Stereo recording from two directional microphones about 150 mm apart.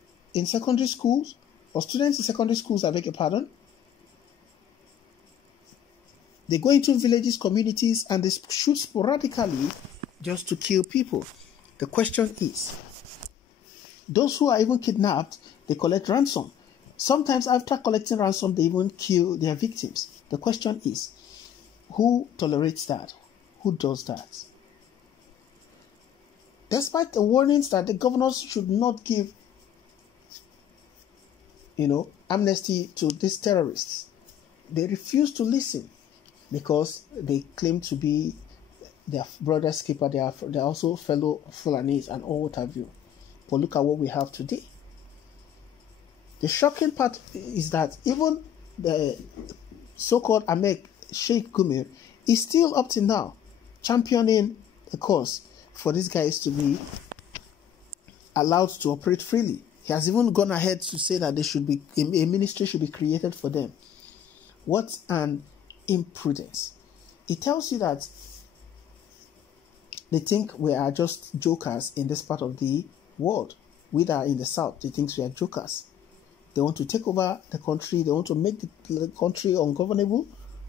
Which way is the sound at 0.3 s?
35° left (ahead or behind).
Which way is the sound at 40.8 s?
25° left (ahead or behind).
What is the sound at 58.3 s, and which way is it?
Speech, 20° left (ahead or behind).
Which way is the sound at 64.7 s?
15° left (ahead or behind).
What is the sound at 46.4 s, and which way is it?
Speech, 20° left (ahead or behind).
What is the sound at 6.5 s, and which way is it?
Speech, 25° left (ahead or behind).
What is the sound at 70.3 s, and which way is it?
Speech, 15° left (ahead or behind).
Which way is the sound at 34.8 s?
20° left (ahead or behind).